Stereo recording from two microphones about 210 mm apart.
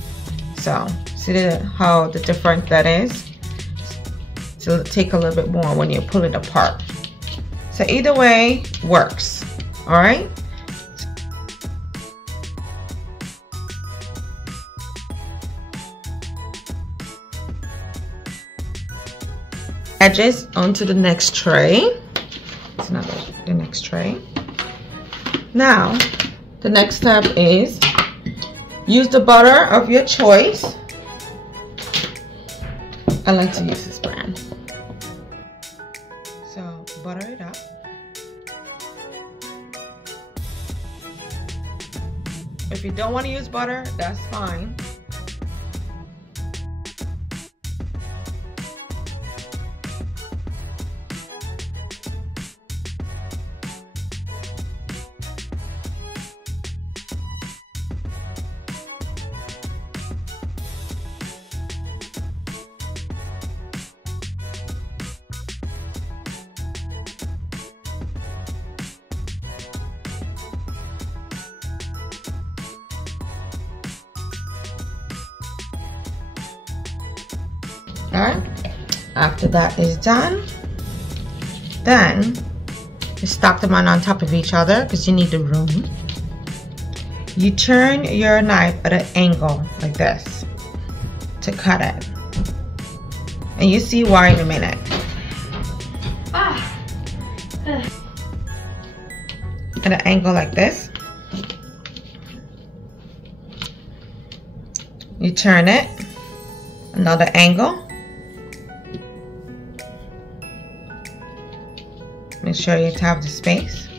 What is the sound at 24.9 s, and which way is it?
Music, 10° right (ahead or behind).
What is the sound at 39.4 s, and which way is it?
Music, centre (ahead or behind).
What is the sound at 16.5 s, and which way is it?
Music, centre (ahead or behind).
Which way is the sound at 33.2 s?
20° right (ahead or behind).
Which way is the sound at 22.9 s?
5° right (ahead or behind).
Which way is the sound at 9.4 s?
Centre (ahead or behind).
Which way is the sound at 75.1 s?
Centre (ahead or behind).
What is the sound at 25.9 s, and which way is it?
Speech, 20° right (ahead or behind).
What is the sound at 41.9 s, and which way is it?
Speech, centre (ahead or behind).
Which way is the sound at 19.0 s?
Centre (ahead or behind).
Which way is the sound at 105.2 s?
Centre (ahead or behind).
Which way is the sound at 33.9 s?
5° right (ahead or behind).